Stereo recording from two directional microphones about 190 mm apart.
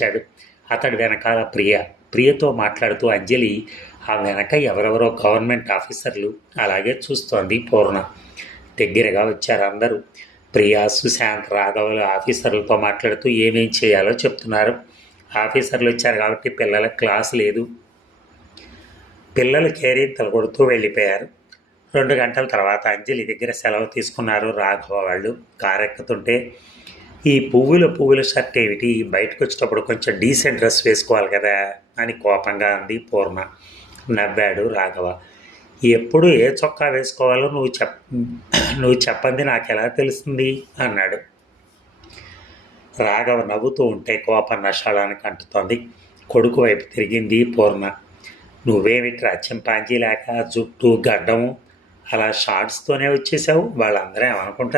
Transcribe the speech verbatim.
వచ్చాడు. అతడు వెనకాల ప్రియ. ప్రియతో మాట్లాడుతూ అంజలి ఆ వెనక ఎవరెవరో గవర్నమెంట్ ఆఫీసర్లు అలాగే చూస్తోంది పూర్ణ. దగ్గరగా వచ్చారు అందరూ. ప్రియ, సుశాంత్, రాఘవులు ఆఫీసర్లతో మాట్లాడుతూ ఏమేం చేయాలో చెప్తున్నారు. ఆఫీసర్లు వచ్చారు కాబట్టి పిల్లలకు క్లాస్ లేదు. పిల్లలు కేరింతలు కొడుతూ వెళ్ళిపోయారు. రెండు గంటల తర్వాత అంజలి దగ్గర సెలవు తీసుకున్నారు రాఘవ వాళ్ళు. కారెక్కుతుంటే ఈ పువ్వుల పువ్వుల షర్ట్ ఏమిటి, బయటకు వచ్చేటప్పుడు కొంచెం డీసెంట్ డ్రెస్ వేసుకోవాలి కదా అని కోపంగా అంది పూర్ణ. నవ్వాడు రాఘవ. ఎప్పుడు ఏ చొక్కా వేసుకోవాలో నువ్వు చెప్ నువ్వు చెప్పంది నాకు ఎలా తెలుస్తుంది అన్నాడు. రాఘవ నవ్వుతూ ఉంటే కోపం నషాడానికి అంటుతోంది. కొడుకు వైపు తిరిగింది పూర్ణ. నువ్వేమిట్రా చింపాంజీ లేక జుట్టు గడ్డము అలా షార్ట్స్తోనే వచ్చేసావు, వాళ్ళందరూ ఏమనుకుంటారు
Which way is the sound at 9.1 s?
45° left (ahead or behind).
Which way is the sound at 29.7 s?
55° left (ahead or behind).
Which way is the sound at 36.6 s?
55° left (ahead or behind).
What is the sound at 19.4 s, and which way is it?
Speech, 45° left (ahead or behind).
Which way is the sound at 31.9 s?
50° left (ahead or behind).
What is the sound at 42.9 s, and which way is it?
Speech, 55° left (ahead or behind).